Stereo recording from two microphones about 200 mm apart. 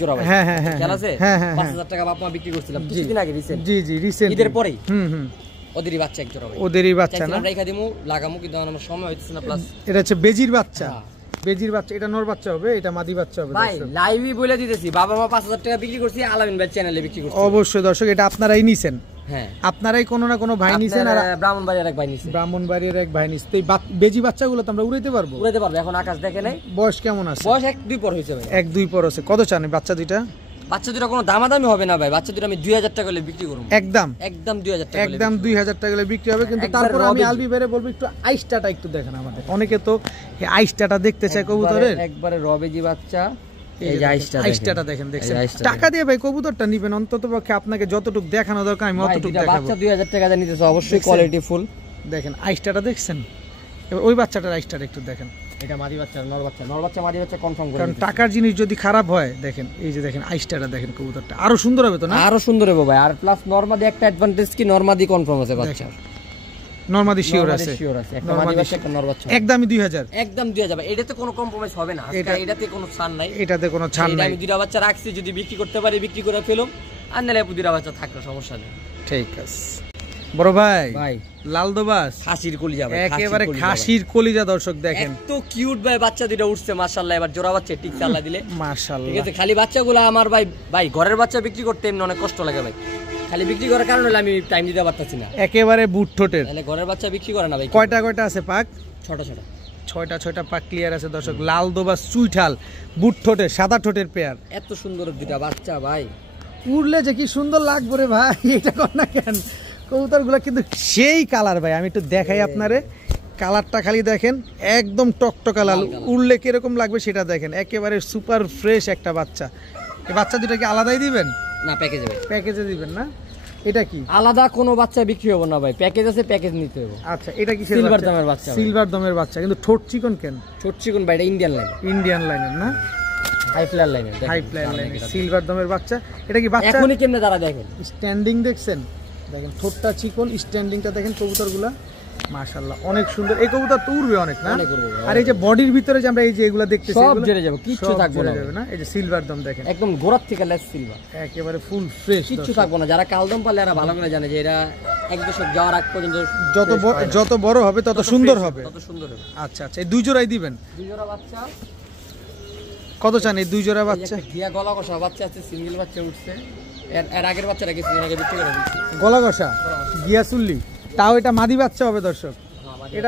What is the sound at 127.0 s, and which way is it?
Speech, 5° right (ahead or behind).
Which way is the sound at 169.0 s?
20° right (ahead or behind).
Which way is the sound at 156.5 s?
20° right (ahead or behind).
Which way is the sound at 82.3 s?
35° left (ahead or behind).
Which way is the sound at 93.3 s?
50° left (ahead or behind).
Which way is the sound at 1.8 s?
45° left (ahead or behind).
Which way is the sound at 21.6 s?
20° left (ahead or behind).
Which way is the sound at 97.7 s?
Centre (ahead or behind).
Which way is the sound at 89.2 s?
45° left (ahead or behind).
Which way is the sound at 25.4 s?
30° left (ahead or behind).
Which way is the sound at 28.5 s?
15° right (ahead or behind).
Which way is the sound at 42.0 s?
45° left (ahead or behind).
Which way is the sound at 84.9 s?
50° left (ahead or behind).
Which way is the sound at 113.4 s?
5° right (ahead or behind).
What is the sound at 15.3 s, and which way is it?
A man's voice, 50° left (ahead or behind).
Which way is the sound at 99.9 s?
5° right (ahead or behind).